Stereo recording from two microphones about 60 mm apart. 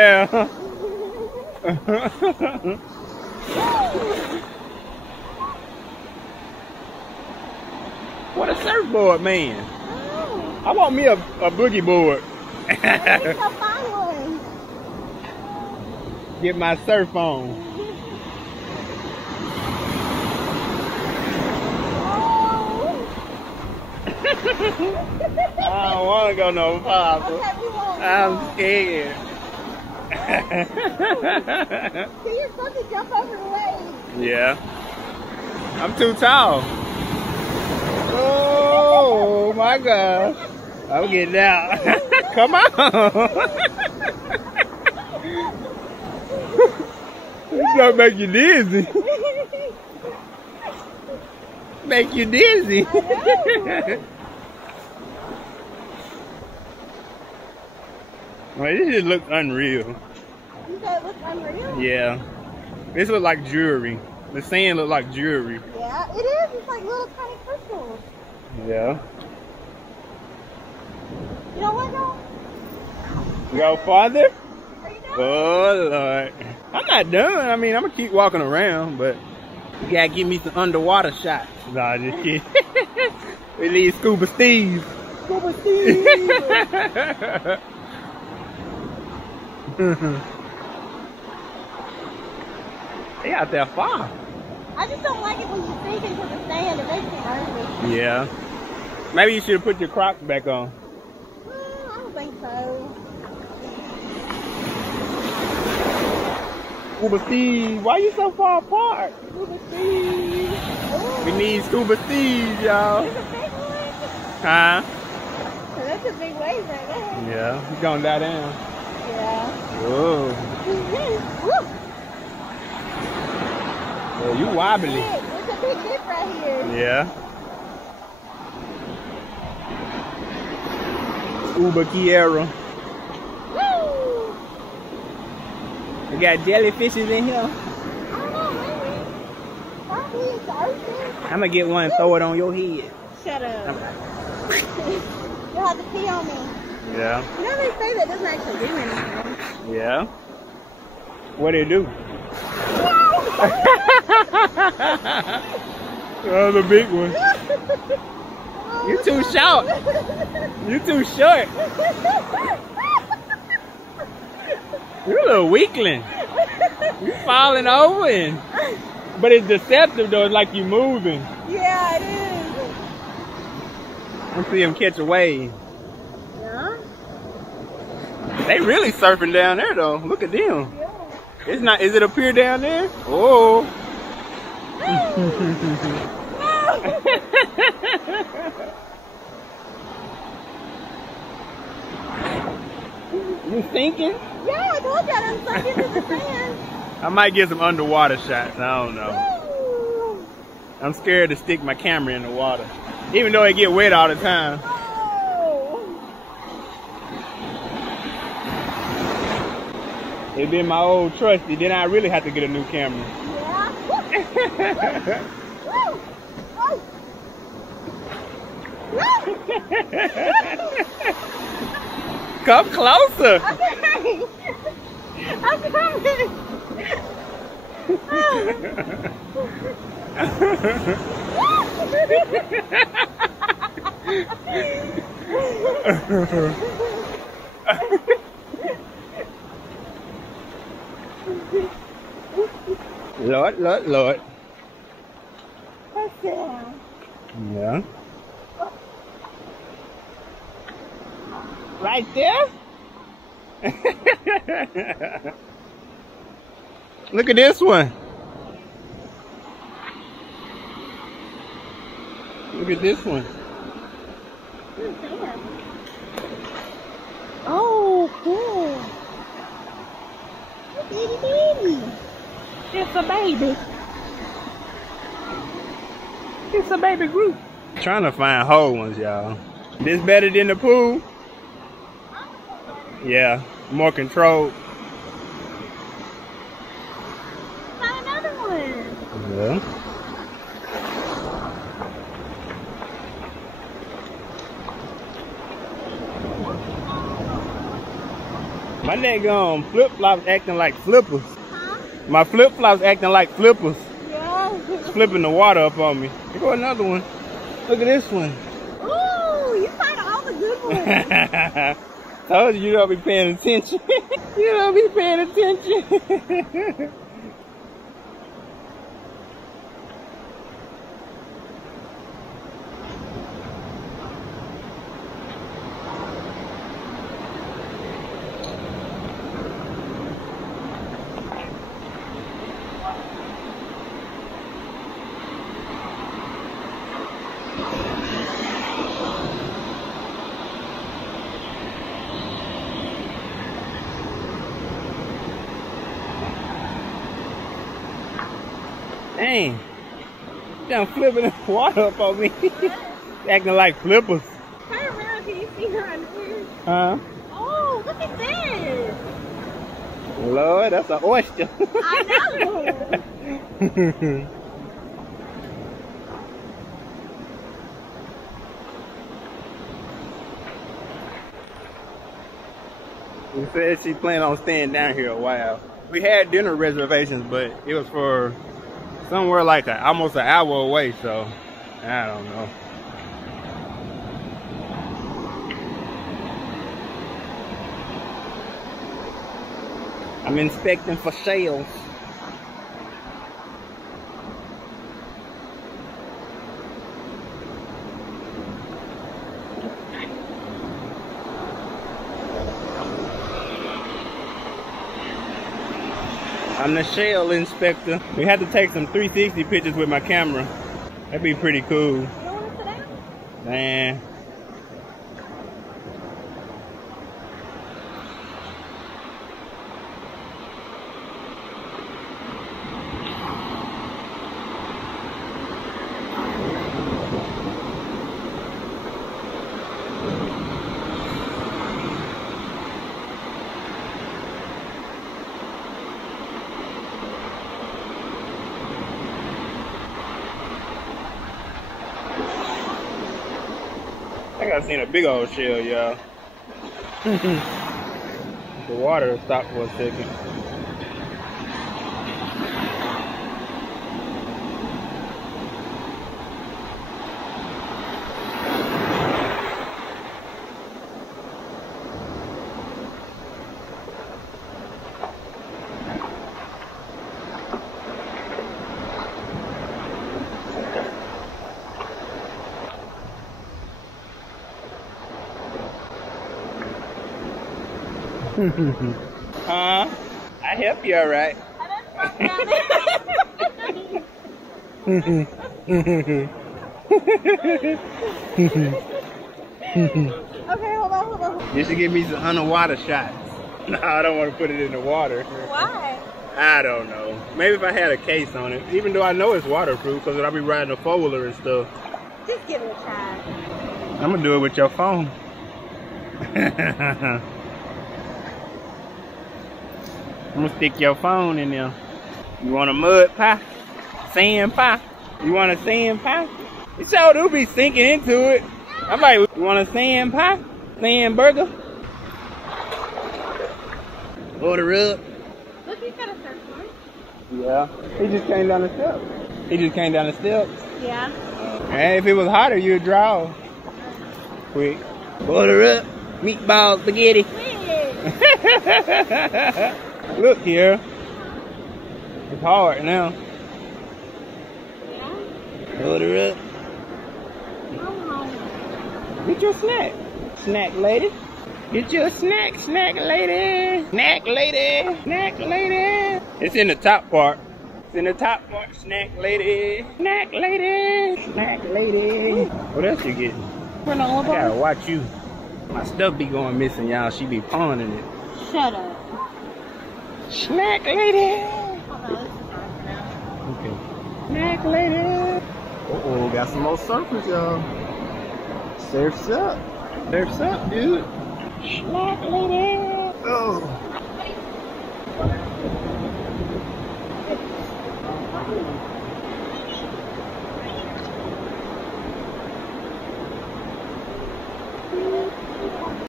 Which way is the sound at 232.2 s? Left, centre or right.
Centre.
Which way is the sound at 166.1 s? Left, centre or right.
Right.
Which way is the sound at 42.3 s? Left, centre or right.
Centre.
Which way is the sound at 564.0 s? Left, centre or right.
Centre.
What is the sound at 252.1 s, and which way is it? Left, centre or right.
Speech, right.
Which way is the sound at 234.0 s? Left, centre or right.
Centre.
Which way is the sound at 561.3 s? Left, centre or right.
Right.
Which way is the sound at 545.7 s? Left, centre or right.
Right.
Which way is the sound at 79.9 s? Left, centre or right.
Centre.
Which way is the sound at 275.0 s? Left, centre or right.
Left.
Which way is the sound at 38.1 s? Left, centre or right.
Right.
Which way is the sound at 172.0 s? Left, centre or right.
Centre.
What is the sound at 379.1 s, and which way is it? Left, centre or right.
Speech, left.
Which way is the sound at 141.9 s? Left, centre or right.
Right.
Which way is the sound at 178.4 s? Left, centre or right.
Centre.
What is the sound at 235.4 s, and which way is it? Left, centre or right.
Speech, centre.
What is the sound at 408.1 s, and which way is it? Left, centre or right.
Speech, right.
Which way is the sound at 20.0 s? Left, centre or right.
Centre.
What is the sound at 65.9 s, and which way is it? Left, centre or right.
A child's voice, right.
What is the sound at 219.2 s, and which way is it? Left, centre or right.
Speech, centre.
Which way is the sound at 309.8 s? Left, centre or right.
Right.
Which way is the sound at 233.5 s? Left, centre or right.
Right.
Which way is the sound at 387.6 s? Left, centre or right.
Left.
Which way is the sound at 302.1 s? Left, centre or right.
Right.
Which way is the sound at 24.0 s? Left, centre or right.
Centre.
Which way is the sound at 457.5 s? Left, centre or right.
Left.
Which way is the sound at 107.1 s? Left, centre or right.
Right.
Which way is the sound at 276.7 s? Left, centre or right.
Centre.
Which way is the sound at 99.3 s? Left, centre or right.
Right.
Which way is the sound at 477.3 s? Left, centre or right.
Left.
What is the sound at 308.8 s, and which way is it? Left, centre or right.
Cat, centre.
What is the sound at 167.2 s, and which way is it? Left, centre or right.
Speech, centre.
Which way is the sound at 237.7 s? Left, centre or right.
Centre.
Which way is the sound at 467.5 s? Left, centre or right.
Left.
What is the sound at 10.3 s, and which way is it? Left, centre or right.
Speech, right.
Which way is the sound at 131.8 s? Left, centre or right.
Right.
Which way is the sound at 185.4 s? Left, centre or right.
Centre.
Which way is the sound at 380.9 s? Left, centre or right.
Centre.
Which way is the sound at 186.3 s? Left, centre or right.
Centre.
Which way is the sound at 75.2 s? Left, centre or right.
Right.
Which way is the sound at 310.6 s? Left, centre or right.
Right.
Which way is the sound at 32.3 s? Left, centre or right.
Right.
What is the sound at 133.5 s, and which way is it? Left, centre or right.
Owl, right.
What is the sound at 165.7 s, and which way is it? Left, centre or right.
Speech, centre.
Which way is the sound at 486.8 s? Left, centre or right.
Right.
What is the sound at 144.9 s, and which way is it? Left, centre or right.
Speech, left.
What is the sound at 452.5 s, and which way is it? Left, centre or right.
Vehicle, centre.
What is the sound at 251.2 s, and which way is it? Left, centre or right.
Vehicle, right.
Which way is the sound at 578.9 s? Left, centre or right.
Left.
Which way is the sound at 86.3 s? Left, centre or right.
Centre.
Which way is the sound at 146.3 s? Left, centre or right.
Left.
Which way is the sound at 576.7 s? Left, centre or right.
Left.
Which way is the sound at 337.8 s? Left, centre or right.
Left.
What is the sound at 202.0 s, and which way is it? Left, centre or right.
Speech, right.